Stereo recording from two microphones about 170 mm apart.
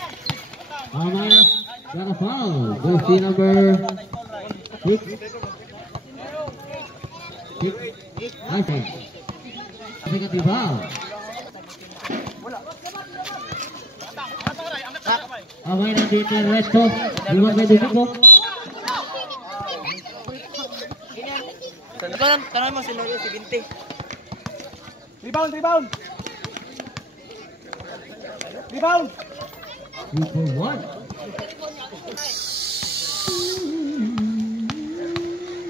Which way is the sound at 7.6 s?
35° right (ahead or behind).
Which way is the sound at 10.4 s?
20° left (ahead or behind).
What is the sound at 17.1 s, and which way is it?
Run, 5° left (ahead or behind).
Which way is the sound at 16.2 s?
15° left (ahead or behind).